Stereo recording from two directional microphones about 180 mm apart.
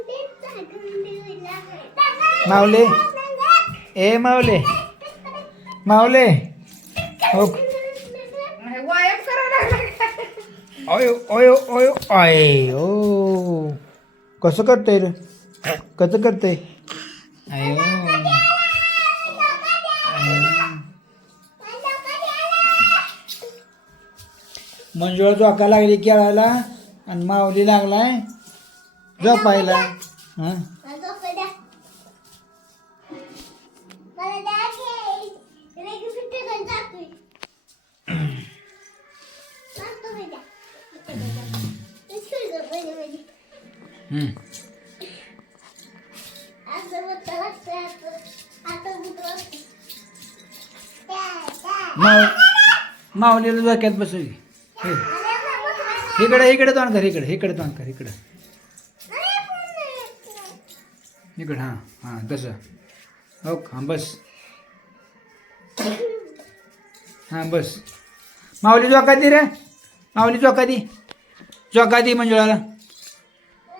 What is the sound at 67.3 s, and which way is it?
Speech, 5° left (ahead or behind).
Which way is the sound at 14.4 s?
15° left (ahead or behind).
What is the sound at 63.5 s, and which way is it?
Speech, centre (ahead or behind).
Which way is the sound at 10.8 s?
5° left (ahead or behind).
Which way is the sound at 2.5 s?
Centre (ahead or behind).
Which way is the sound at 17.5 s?
50° left (ahead or behind).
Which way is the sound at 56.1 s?
Centre (ahead or behind).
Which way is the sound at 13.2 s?
10° left (ahead or behind).